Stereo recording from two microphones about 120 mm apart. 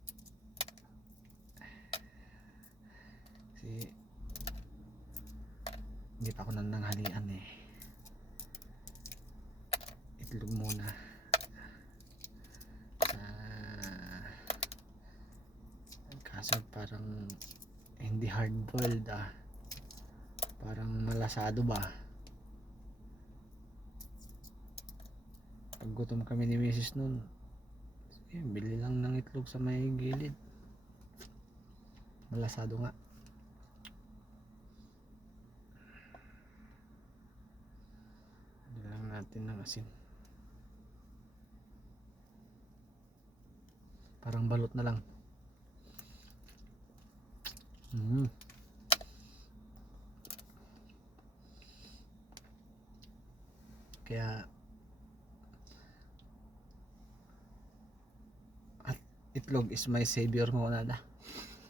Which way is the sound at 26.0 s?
15° right (ahead or behind).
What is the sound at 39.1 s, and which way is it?
Speech, 10° right (ahead or behind).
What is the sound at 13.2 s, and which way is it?
Music, 15° right (ahead or behind).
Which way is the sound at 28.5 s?
10° right (ahead or behind).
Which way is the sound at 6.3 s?
15° right (ahead or behind).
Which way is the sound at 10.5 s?
25° left (ahead or behind).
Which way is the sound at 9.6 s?
55° left (ahead or behind).